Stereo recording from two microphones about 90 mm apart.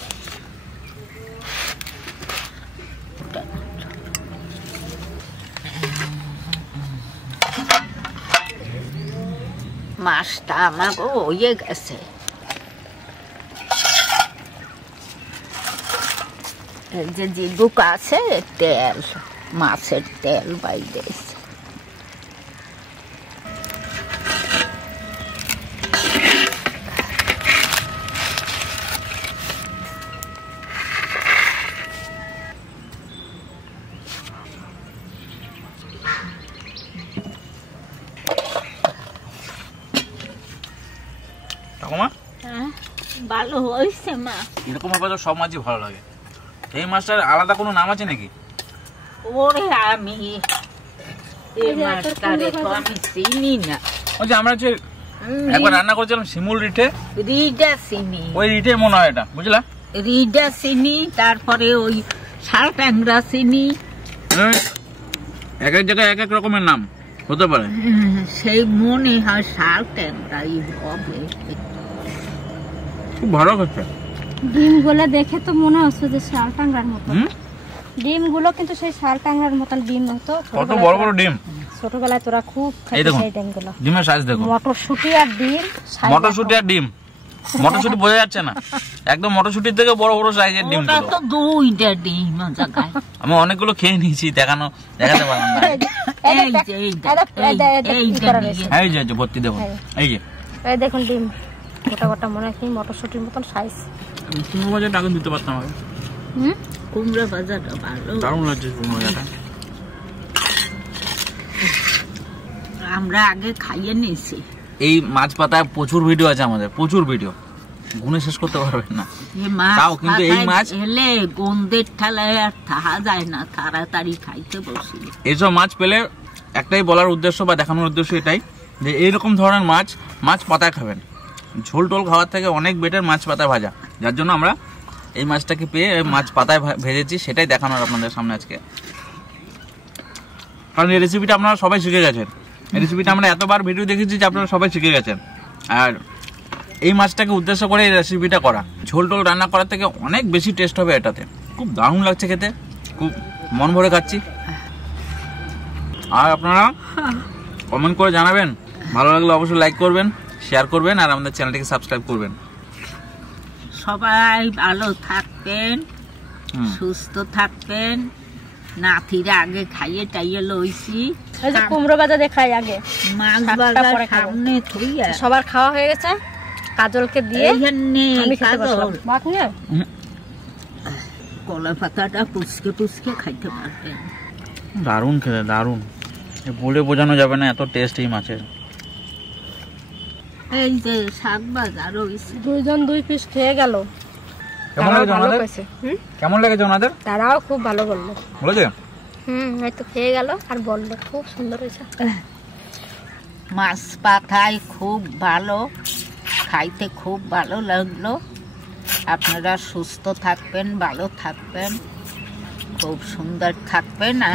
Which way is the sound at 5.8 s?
10° right (ahead or behind).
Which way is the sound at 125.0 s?
Centre (ahead or behind).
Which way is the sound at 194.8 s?
25° left (ahead or behind).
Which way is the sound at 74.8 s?
40° right (ahead or behind).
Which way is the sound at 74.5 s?
25° right (ahead or behind).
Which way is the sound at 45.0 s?
10° left (ahead or behind).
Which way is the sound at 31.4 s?
10° right (ahead or behind).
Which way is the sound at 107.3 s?
20° right (ahead or behind).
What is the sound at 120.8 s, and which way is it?
Speech, 20° right (ahead or behind).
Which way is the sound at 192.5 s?
50° right (ahead or behind).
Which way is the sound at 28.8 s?
15° left (ahead or behind).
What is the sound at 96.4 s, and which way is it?
Speech, 40° right (ahead or behind).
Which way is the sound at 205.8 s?
25° left (ahead or behind).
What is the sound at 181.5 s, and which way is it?
Speech, 30° right (ahead or behind).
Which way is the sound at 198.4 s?
35° left (ahead or behind).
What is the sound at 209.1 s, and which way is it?
Speech, 25° left (ahead or behind).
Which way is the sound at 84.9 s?
5° right (ahead or behind).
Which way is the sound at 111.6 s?
45° right (ahead or behind).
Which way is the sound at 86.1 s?
10° left (ahead or behind).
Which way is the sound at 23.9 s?
25° right (ahead or behind).